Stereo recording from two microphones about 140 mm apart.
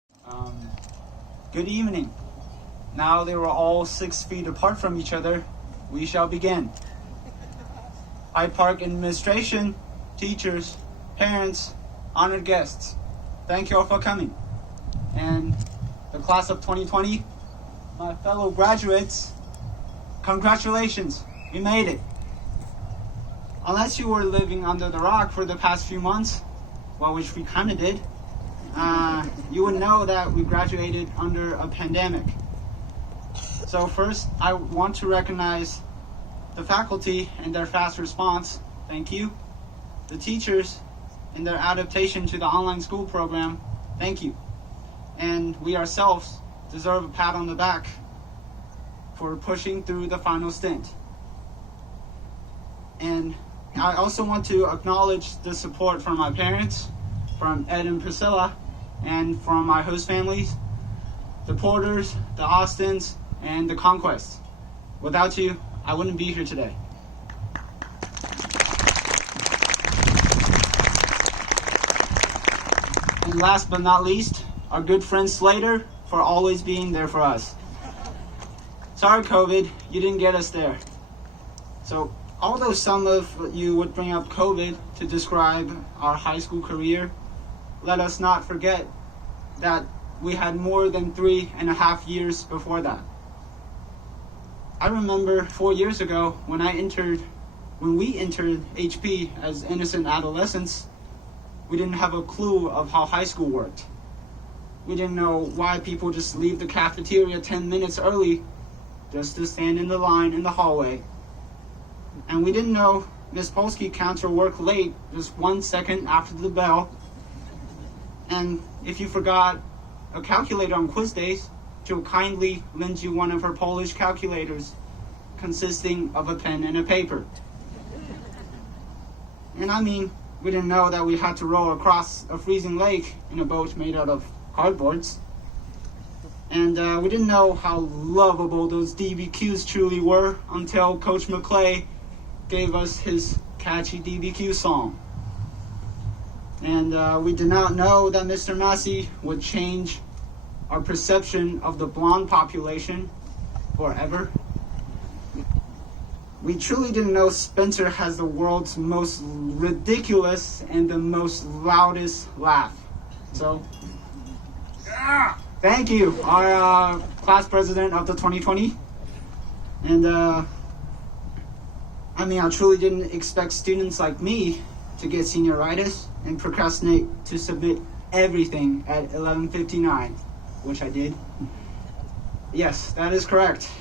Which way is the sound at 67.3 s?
50° left (ahead or behind).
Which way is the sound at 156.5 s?
45° right (ahead or behind).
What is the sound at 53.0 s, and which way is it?
Speech, 45° right (ahead or behind).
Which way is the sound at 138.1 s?
45° right (ahead or behind).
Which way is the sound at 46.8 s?
45° right (ahead or behind).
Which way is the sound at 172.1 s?
45° right (ahead or behind).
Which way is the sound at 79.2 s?
50° right (ahead or behind).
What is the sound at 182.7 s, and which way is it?
Speech, 45° right (ahead or behind).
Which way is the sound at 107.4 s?
45° right (ahead or behind).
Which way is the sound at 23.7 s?
45° right (ahead or behind).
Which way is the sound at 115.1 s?
45° right (ahead or behind).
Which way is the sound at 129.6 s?
45° right (ahead or behind).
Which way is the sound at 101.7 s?
45° right (ahead or behind).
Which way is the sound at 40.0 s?
45° right (ahead or behind).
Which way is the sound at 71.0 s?
50° left (ahead or behind).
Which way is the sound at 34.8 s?
45° right (ahead or behind).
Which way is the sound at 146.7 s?
45° right (ahead or behind).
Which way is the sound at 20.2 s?
45° right (ahead or behind).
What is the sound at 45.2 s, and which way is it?
Speech, 45° right (ahead or behind).